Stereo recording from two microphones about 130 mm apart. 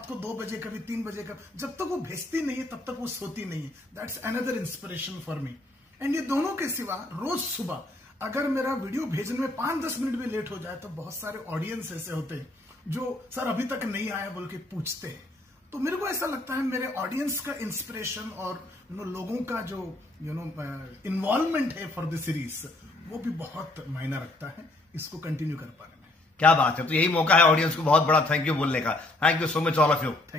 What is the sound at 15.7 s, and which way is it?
Speech, 20° right (ahead or behind).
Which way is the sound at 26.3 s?
10° left (ahead or behind).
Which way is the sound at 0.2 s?
20° right (ahead or behind).